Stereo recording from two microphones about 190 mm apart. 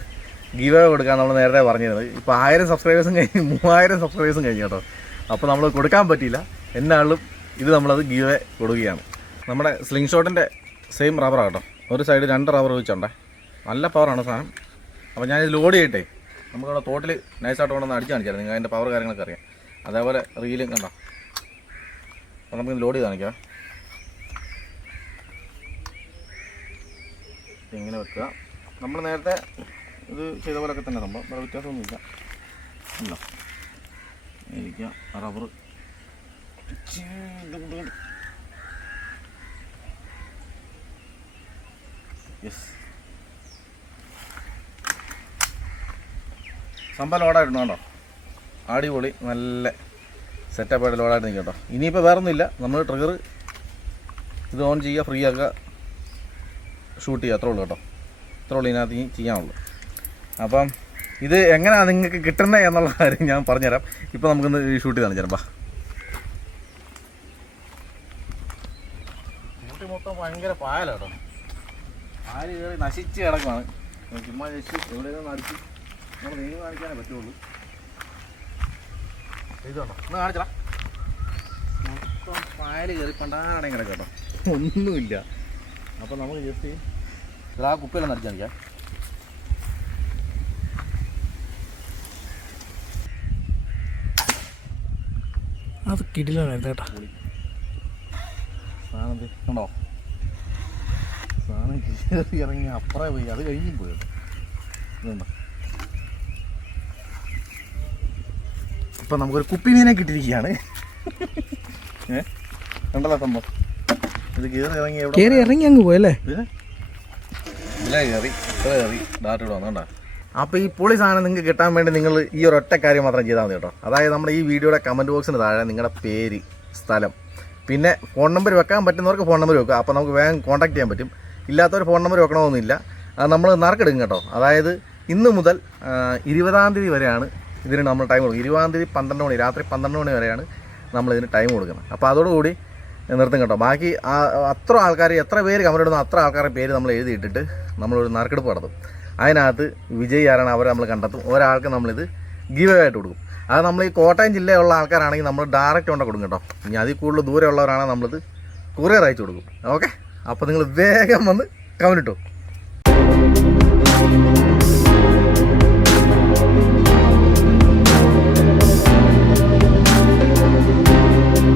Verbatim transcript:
Give away കൊടുക്കാൻ നമ്മൾ നേരത്തെ പറഞ്ഞിരുന്നത്. ഇപ്പോൾ ആയിരം സബ്സ്ക്രൈബേഴ്സും കഴിഞ്ഞ് മൂവായിരം സബ്സ്ക്രൈബേഴ്സും കഴിഞ്ഞു കേട്ടോ. അപ്പോൾ നമ്മൾ കൊടുക്കാൻ പറ്റിയില്ല. എന്നാളും ഇത് നമ്മളത് ഗീവ് അവേ കൊടുക്കുകയാണ്. നമ്മുടെ സ്ലിംഗ് ഷോട്ടിൻ്റെ സെയിം റബ്ബറാണ് കേട്ടോ. ഒരു സൈഡ് രണ്ട് റബ്ബർ വെച്ചുണ്ടേ, നല്ല പവറാണ് സാധനം. അപ്പോൾ ഞാനിത് ലോഡ് ചെയ്തിട്ടേ നമുക്കവിടെ തോട്ടിൽ നൈസായിട്ട് കൊണ്ടൊന്ന് അടിച്ച് കാണിച്ചായിരുന്നു. നിങ്ങൾ അതിൻ്റെ പവർ കാര്യങ്ങളൊക്കെ അറിയാം. അതേപോലെ റീലും കണ്ടോ. അപ്പോൾ നമുക്ക് ലോഡ് ചെയ്ത് കാണിക്കാം. ഇങ്ങനെ വെക്കുക. നമ്മൾ നേരത്തെ ഇത് ചെയ്ത പോലെയൊക്കെ തന്നെ സംഭവം, വേറെ വ്യത്യാസമൊന്നുമില്ല. ഇല്ല ഇരിക്കുക റബ്ബർ യെസ് സംഭവം ലോഡായിരുന്നു കേട്ടോ. അടിപൊളി നല്ല സെറ്റപ്പായിട്ട് ലോഡായിട്ട് നിൽക്കും കേട്ടോ. ഇനിയിപ്പോൾ വേറെ ഒന്നുമില്ല, നമ്മൾ ട്രിഗർ ഇത് ഓൺ ചെയ്യുക, ഫ്രീ ആക്കുക, ഷൂട്ട് ചെയ്യുക, അത്രേ ഉള്ളൂ കേട്ടോ. അത്രേ ഉള്ളൂ ഇതിനകത്ത് ചെയ്യാനുള്ളൂ. അപ്പം ഇത് എങ്ങനെയാണ് നിങ്ങൾക്ക് കിട്ടുന്നത് എന്നുള്ള കാര്യം ഞാൻ പറഞ്ഞുതരാം. ഇപ്പോൾ നമുക്കൊന്ന് ഷൂട്ട് ചെയ്ത് കാണിച്ചു തരാം. ബാ ഷൂട്ട് മൊത്തം ഭയങ്കര പായലാണ് കേട്ടോ. പാല് കയറി നശിച്ച് കിടക്കുവാണ്. ചുമ്മാ ജസ്റ്റ് എവിടെയൊന്നും അടിച്ച് നമ്മൾ നീങ്ങി കാണിക്കാനേ പറ്റുള്ളൂ. ഇതുണ്ടോ ഒന്ന് കാണിച്ചാ മൊത്തം പാല് കയറി പണ്ടാണെ കിടക്കാം കേട്ടോ, ഒന്നുമില്ല. അപ്പോൾ നമുക്ക് ജസ്റ്റ് ആ കുപ്പിയെല്ലാം നടിച്ച് കാണിക്കാം. അത് കിടിലാണ് കേട്ടോ സാധനം. കണ്ടോ സാധനം കയറി ഇറങ്ങി അപ്പുറേ പോയി, അത് കഴിഞ്ഞും പോയി കേട്ടോ. ഇതുണ്ടോ ഇപ്പം നമുക്കൊരു കുപ്പി മീനെ കിട്ടിയിരിക്കുകയാണ്. ഏഹ് കണ്ടല്ലോ സംഭവം. ഇത് കയറി ഇറങ്ങി എവിടെ കയറി ഇറങ്ങി അങ്ങ് പോയല്ലേ. ഇതിലെ കയറി ഇത്ര കയറി ഡാറ്റ് ഇടുക വന്നോണ്ടാ. അപ്പോൾ ഈ പൊളി സാധനം നിങ്ങൾക്ക് കിട്ടാൻ വേണ്ടി നിങ്ങൾ ഈ ഒരു ഒറ്റ കാര്യം മാത്രം ചെയ്താൽ മതി കേട്ടോ. അതായത് നമ്മുടെ ഈ വീഡിയോയുടെ കമൻറ്റ് ബോക്സിന് താഴെ നിങ്ങളുടെ പേര്, സ്ഥലം, പിന്നെ ഫോൺ നമ്പർ വെക്കാൻ പറ്റുന്നവർക്ക് ഫോൺ നമ്പർ വെക്കുക. അപ്പോൾ നമുക്ക് വേഗം കോൺടാക്ട് ചെയ്യാൻ പറ്റും. ഇല്ലാത്തവർ ഫോൺ നമ്പർ വെക്കണമെന്നില്ല. അത് നമ്മൾ നറുക്കെടുക്കും കേട്ടോ. അതായത് ഇന്ന് മുതൽ ഇരുപതാം തീയതി വരെയാണ് ഇതിന് നമ്മൾ ടൈം കൊടുക്കും. ഇരുപതാം തീയതി പന്ത്രണ്ട് മണി രാത്രി പന്ത്രണ്ട് മണി വരെയാണ് നമ്മളിതിന് ടൈം കൊടുക്കുന്നത്. അപ്പോൾ അതോടുകൂടി നിർത്തും കേട്ടോ. ബാക്കി അത്ര ആൾക്കാർ എത്ര പേര് കമൻറ്റ് ഇടുന്ന അത്ര ആൾക്കാരുടെ പേര് നമ്മൾ എഴുതിയിട്ടിട്ട് നമ്മളൊരു നറുക്കെടുപ്പ് നടത്തും. അതിനകത്ത് വിജയി ആരാണ് അവരെ നമ്മൾ കണ്ടെത്തും. ഒരാൾക്ക് നമ്മളിത് ഗീവ് ആയിട്ട് കൊടുക്കും. അത് നമ്മൾ ഈ കോട്ടയം ജില്ലയിലുള്ള ആൾക്കാരാണെങ്കിൽ നമ്മൾ ഡയറക്റ്റ് കൊണ്ട് കൊടുക്കും കേട്ടോ. ഇനി അതിൽ കൂടുതൽ ദൂരെയുള്ളവരാണെങ്കിൽ നമ്മളിത് കൊറിയർ അയച്ചു കൊടുക്കും. ഓക്കെ, അപ്പോൾ നിങ്ങൾ വേഗം വന്ന് കമൻറ്റ് ഇട്ടോ.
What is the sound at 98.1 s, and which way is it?
Vehicle, 10° right (ahead or behind).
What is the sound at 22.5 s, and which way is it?
Speech, 5° left (ahead or behind).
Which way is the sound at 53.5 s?
5° right (ahead or behind).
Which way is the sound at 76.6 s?
Centre (ahead or behind).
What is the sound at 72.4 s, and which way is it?
Speech, centre (ahead or behind).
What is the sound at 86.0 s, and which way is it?
Speech, 40° left (ahead or behind).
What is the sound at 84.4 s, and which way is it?
Speech, 60° left (ahead or behind).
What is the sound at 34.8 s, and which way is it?
Speech, centre (ahead or behind).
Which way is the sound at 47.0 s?
10° left (ahead or behind).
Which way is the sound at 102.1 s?
20° left (ahead or behind).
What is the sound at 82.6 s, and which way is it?
Speech, 55° left (ahead or behind).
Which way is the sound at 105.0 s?
15° left (ahead or behind).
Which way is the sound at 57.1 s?
10° left (ahead or behind).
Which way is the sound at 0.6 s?
5° left (ahead or behind).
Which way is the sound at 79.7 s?
5° left (ahead or behind).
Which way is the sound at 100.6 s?
10° right (ahead or behind).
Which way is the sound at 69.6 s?
Centre (ahead or behind).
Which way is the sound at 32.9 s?
10° right (ahead or behind).